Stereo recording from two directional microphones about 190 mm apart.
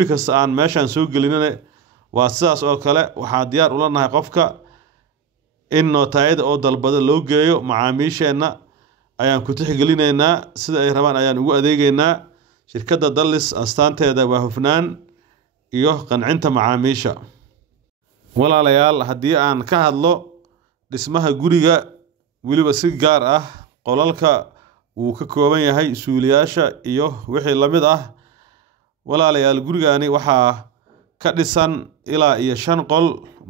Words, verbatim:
kasta aan meeshan soo gelinana waa sidaas oo kale waxa diyaar u lanahay qofka in nootayada oo dalbada loo geeyo macaamiisheena ayaan ku tixgelinaynaa sida ay rabaan ayaan ugu adeegaynaa shirkadda Dallis astaanteeda waa hufnaan iyo qancinta macaamiisha walaalayaal haddii aan ka hadlo dhismaha guriga waliba si gaar ah qolalka uu ka kooban yahay suuliyaasha iyo wixii la mid ah walaalayaal gurigani waxa ka dhisan ilaa iyo shan qol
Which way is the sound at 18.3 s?
25° right (ahead or behind).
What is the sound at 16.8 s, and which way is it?
Speech, 20° right (ahead or behind).